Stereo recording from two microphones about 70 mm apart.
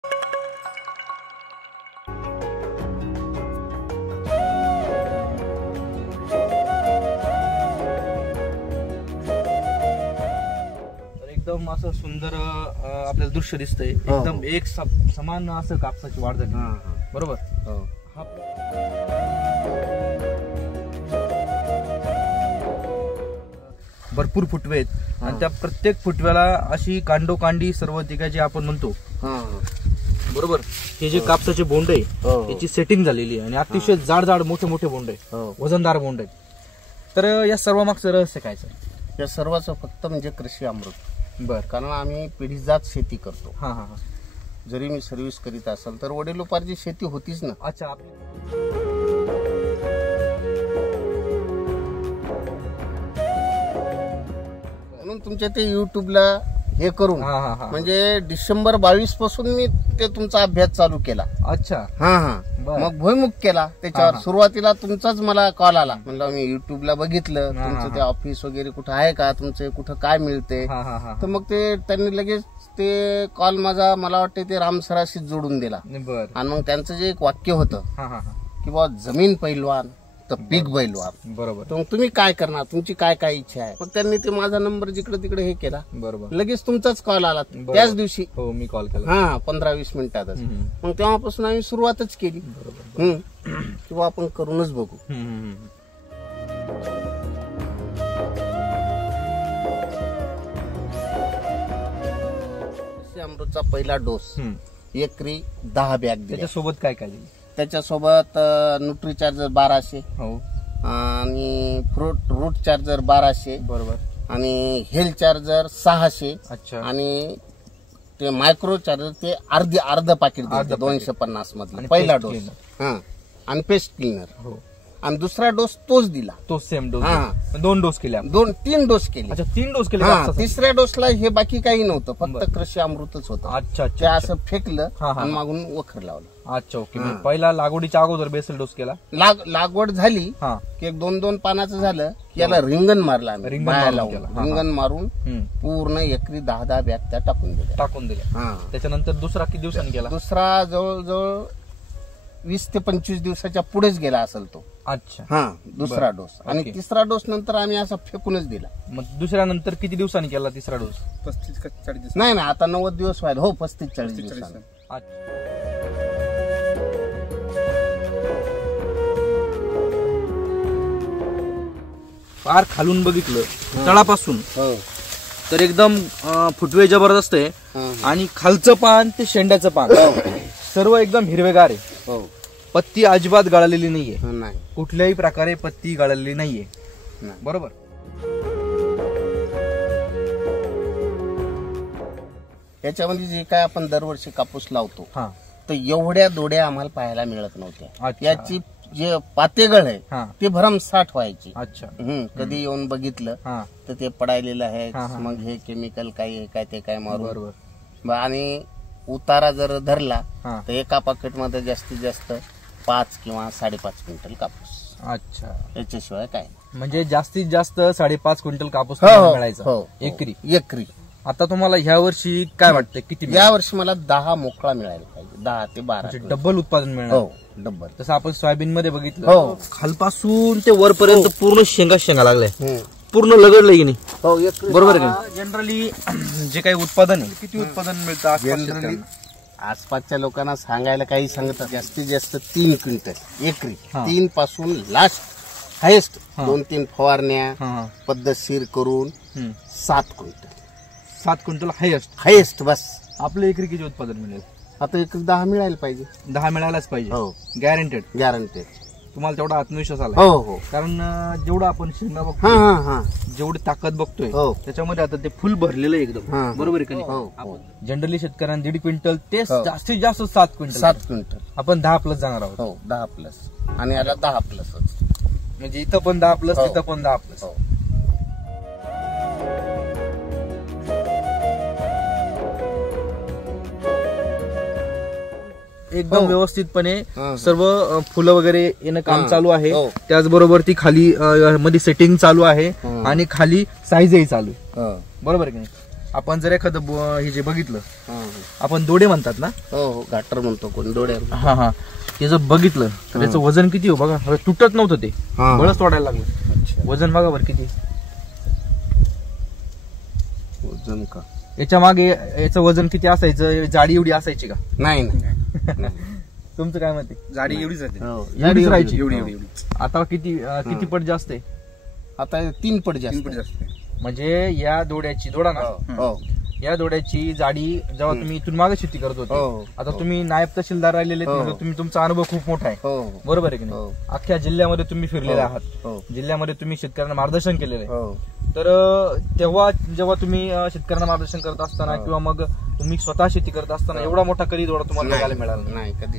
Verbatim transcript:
एकदम असं सुंदर आपल्याला दृश्य दिसतंय, एकदम एक समान असं कापसाची वाढ झाली, बरोबर. भरपूर फुटवे आहेत आणि त्या प्रत्येक फुटव्याला अशी कांडोकांडी सर्व दिगाची आपण म्हणतो, बरोबर. हे जे कापसाचे बोंड आहे याची सेटिंग झालेली आहे आणि अतिशय जाड जाड मोठे मोठे बोंड आहे, वजनदार बोंड आहेत. तर या सर्व मागचं रहस्य काय सर? या सर्वाचं फक्त म्हणजे कृषी अमृत. बर. कारण आम्ही पिढीजात शेती करतो. हा हा. जरी मी सर्व्हिस करीत असेल तर वडिलोपार्जित शेती होतीच ना. अच्छा. म्हणून तुमच्या ते युट्यूबला हे करून म्हणजे डिसेंबर बावीस पासून मी ते तुमचा अभ्यास चालू केला. अच्छा. हा हा. मग भुईमुग केला त्याच्यावर. सुरुवातीला तुमचाच मला कॉल आला, म्हणलं मी युट्यूबला बघितलं तुमचं ते ऑफिस वगैरे कुठं आहे का, तुमचं कुठं काय मिळते, तर मग ते त्यांनी लगेच ते कॉल माझा मला वाटतं ते रामसराशी जोडून दिला. आणि मग त्यांचं जे एक वाक्य होतं की बाबा जमीन पैलवान तर पीक बैलवान, बरोबर. मग तुम्ही काय करणार, तुमची काय काय इच्छा आहे. मग त्यांनी ते माझा नंबर जिकडे तिकडे हे केला, बरोबर. लगेच तुमचाच कॉल आला त्याच दिवशी. हो, मी कॉल केला. हा, पंधरा वीस मिनिटातच. मग तेव्हापासून आम्ही सुरुवातच केली, बरोबर, किंवा आपण करूनच बघू. अमृतचा पहिला डोस एकरी दहा बॅग. त्याच्यासोबत काय काय दिली? त्याच्यासोबत न्यूट्री चार्जर बाराशे, हो, आणि फ्रूट रूट चार्जर बाराशे, बरोबर, आणि हेल्थ चार्जर सहाशे. अच्छा. आणि ते मायक्रो चार्जर ते अर्धे अर्ध पाकिट दोनशे पन्नास मधला पहिला डोस. हा. आणि पेस्ट क्लीनर. हो. आणि दुसरा डोस तोच दिला, तोच सेम डोस. हा, दोन डोस केले, दोन तीन डोस केले. अच्छा, तीन डोस केले. तिसऱ्या डोसला हे बाकी काही नव्हतं, फक्त कृषी अमृतच होतं. अच्छा. ते असं फेकलं आणि मागून वखर लावलं. अच्छा, ओके. पहिला लागवडीच्या अगोदर बेसल डोस केला. लागवड झाली की एक दोन दोन पानाचं झालं की याला रिंगण मारला, रिंगण मारून पूर्ण एकरी दहा दहा बॅग त्या टाकून दिल्या टाकून दिल्या हा. त्याच्यानंतर दुसरा किती दिवसांनी केला? दुसरा जवळजवळ वीस ते पंचवीस दिवसाच्या पुढेच गेला असेल तो. अच्छा. हा, दुसरा डोस. आणि तिसरा डोस नंतर आम्ही असा फेकूनच दिला. मग दुसऱ्या नंतर किती दिवसांनी केला तिसरा डोस? पस्तीस चाळीस दिवस. नाही नाही, आता नव्वद दिवस व्हायला. हो, पस्तीस चाळीस दिवस. फार खालून बघितलं तळापासून तर एकदम फुटवे जबरदस्त आहे आणि खालचं पान ते शेंड्याचं पान सर्व एकदम हिरवेगार आहे. पत्ती अजिबात गळालेली नाहीये, कुठल्याही प्रकारे पत्ती गळालेली नाहीये, बरोबर. याच्यामध्ये जे काय आपण दरवर्षी कापूस लावतो तर एवढ्या दोड्या आम्हाला पाहायला मिळत नव्हत्या. याची जे पातेगळ आहे ते भरमसाठ व्हायची. अच्छा. कधी येऊन बघितलं तर ते पडायलेलं आहे. मग हे केमिकल काय काय ते काय मारून आणि उतारा जर धरला तर एका पाकिट मध्ये जास्तीत जास्त पाच किंवा साडेपाच क्विंटल कापूस. अच्छा. याच्याशिवाय काय म्हणजे जास्तीत जास्त साडेपाच क्विंटल कापूस मिळायचा एकरी एकरी. आता तुम्हाला ह्या वर्षी काय वाटतं किती? या वर्षी मला दहा मोकळा मिळायला पाहिजे. दहा ते बारा डबल उत्पादन मिळणार. हो डबल. तसं आपण सोयाबीन मध्ये बघितलं. हो. खालपासून ते वरपर्यंत पूर्ण शेंगा शेंगा लागल्या. पूर्ण लगडलंय की नाही? हो बरोबर आहे. जनरली जे काही उत्पादन आहे किती उत्पादन मिळतं जनरली? आसपासच्या लोकांना सांगायला काही सांगतात जास्तीत जास्त तीन क्विंटल एकरी. तीन पासून लास्ट हायेस्ट दोन तीन फवारण्या पद्धतशीर करून सात क्विंटल. सात क्विंटल हायेस्ट हायेस्ट बस. आपलं एकरी किती उत्पादन मिळेल? आता एकरी दहा मिळायला पाहिजे. दहा मिळायलाच पाहिजे. हो गॅरंटेड गॅरंटेड. तुम्हाला तेवढा आत्मविश्वास आला? हो हो. कारण जेवढा आपण शेंगा बघतो जेवढी ताकद बघतोय त्याच्यामध्ये आता ते फुल भरलेलं एकदम. बरोबर आहे का नाही? जनरली शेतकऱ्यांना दीड क्विंटल ते जास्तीत जास्त सात क्विंटल. सात क्विंटल. आपण दहा प्लस जाणार आहोत. हो दहा प्लस. आणि याला दहा प्लसच म्हणजे इथं पण दहा प्लस तिथं पण दहा प्लस. एकदम व्यवस्थितपणे सर्व फुलं वगैरे येणं काम चालू आहे. त्याचबरोबर ती खाली मध्ये सेटिंग चालू आहे आणि खाली साईजही चालू आहे. बरोबर की नाही? आपण जर एखादं हे जे बघितलं आपण दोडे म्हणतात ना? हो घाटर म्हणतो कोण दोडे. हा हा. ते जर बघितलं तर त्याचं वजन किती हो बघा. तुटत नव्हतं ते बळच तोडायला लागलं. वजन बघा बरं किती वजन का? याच्या मागे याचं वजन किती असायचं? जाडी एवढी असायची का? नाही नाही. तुमचं काय मत आहे? जाडी एवढीच एवढीच राहायची. एवढी एवढी. आता किती किती पट जास्त आहे? आता तीन पट जास्त जास्त. म्हणजे या दोड्याची दोडा ना या दोड्याची जाडी जेव्हा तुम्ही इथून मागे शेती करत होते आता तुम्ही नायब तहसीलदार राहिलेले तुम्ही तुमचा अनुभव खूप मोठा आहे. बरोबर आहे की नाही? अख्ख्या जिल्ह्यामध्ये तुम्ही फिरलेले आहात. जिल्ह्यामध्ये तुम्ही शेतकऱ्यांना मार्गदर्शन केलेलं आहे. तर तेव्हा जेव्हा तुम्ही शेतकऱ्यांना मार्गदर्शन करत असताना किंवा मग तुम्ही स्वतः शेती करत असताना एवढा मोठा कधी दोडा तुम्हाला बघायला मिळाला नाही कधी?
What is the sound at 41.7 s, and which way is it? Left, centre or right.
A man's voice, centre.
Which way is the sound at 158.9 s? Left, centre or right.
Left.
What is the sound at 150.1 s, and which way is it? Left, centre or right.
Speech, right.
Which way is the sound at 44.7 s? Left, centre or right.
Right.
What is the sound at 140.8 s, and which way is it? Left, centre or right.
Speech, right.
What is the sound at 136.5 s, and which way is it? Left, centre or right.
Speech, left.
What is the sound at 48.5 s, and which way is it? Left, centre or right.
Music, centre.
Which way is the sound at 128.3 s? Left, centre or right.
Right.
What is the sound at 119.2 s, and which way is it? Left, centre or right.
Speech, centre.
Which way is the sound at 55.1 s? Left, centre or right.
Right.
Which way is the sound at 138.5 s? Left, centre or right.
Left.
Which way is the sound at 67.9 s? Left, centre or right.
Centre.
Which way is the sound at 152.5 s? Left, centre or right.
Right.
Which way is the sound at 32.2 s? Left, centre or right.
Centre.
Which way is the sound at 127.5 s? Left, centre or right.
Left.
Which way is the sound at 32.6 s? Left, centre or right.
Left.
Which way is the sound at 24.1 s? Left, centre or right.
Left.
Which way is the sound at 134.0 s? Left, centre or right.
Right.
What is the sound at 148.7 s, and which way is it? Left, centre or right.
Speech, centre.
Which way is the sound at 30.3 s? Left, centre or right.
Centre.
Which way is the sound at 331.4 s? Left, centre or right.
Left.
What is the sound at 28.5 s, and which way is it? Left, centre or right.
Speech, centre.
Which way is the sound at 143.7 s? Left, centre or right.
Right.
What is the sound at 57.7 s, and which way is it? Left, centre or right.
Speech, right.